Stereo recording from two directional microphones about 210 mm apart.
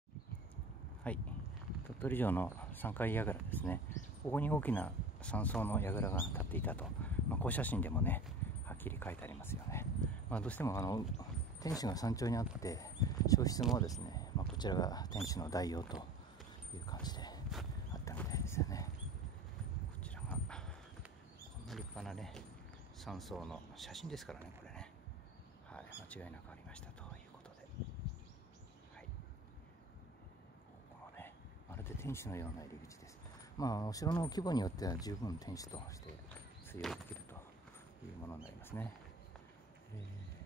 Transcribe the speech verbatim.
はい、鳥取城の三階櫓ですね。ここに大きな三層の櫓が立っていたと、まあ、こう写真でもねはっきり書いてありますよね。まあ、どうしてもあの天守が山頂にあって消失後はですね、まあ、こちらが天守の大王という感じであったみたいですよね。こちらがこんな立派なね山荘の写真ですからね、これね、はい、間違いなくありましたということで、はい、このねまるで天守のような入り口です。まあお城の規模によっては十分天守として通用できるというものになりますね。えー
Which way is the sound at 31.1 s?
10° left (ahead or behind).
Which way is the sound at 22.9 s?
Centre (ahead or behind).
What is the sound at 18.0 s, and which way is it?
Dog, 15° left (ahead or behind).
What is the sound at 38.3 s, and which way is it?
Speech, 10° left (ahead or behind).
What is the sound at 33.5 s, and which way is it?
Speech, 15° left (ahead or behind).